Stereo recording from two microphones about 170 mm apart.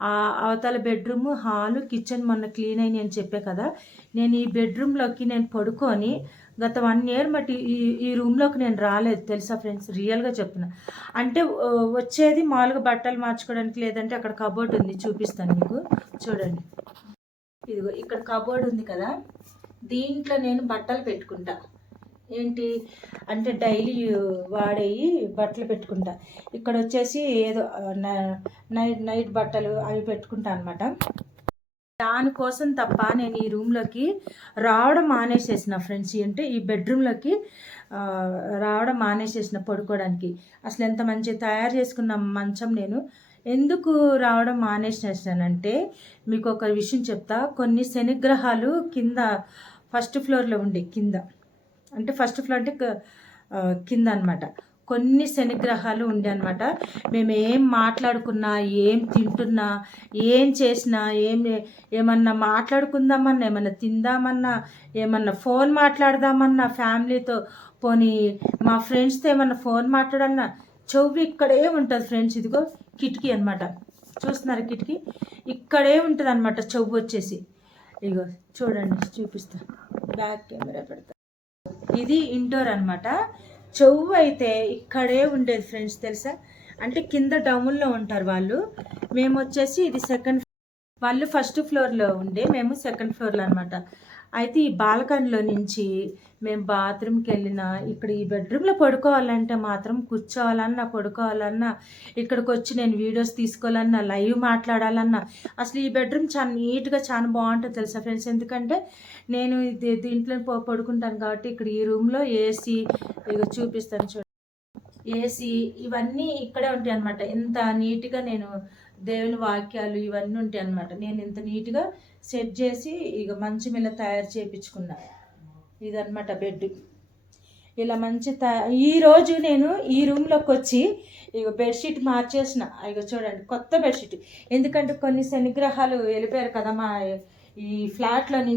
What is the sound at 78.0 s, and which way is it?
Speech, 15° right (ahead or behind).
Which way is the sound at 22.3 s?
Centre (ahead or behind).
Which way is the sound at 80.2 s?
30° right (ahead or behind).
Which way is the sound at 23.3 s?
5° right (ahead or behind).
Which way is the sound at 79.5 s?
40° right (ahead or behind).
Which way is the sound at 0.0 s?
5° left (ahead or behind).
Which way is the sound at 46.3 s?
5° left (ahead or behind).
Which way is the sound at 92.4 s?
5° left (ahead or behind).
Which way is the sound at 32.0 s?
5° right (ahead or behind).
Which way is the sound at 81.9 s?
Centre (ahead or behind).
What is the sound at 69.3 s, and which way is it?
A woman's voice, 10° left (ahead or behind).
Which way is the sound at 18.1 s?
Centre (ahead or behind).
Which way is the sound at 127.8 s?
15° right (ahead or behind).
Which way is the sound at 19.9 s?
Centre (ahead or behind).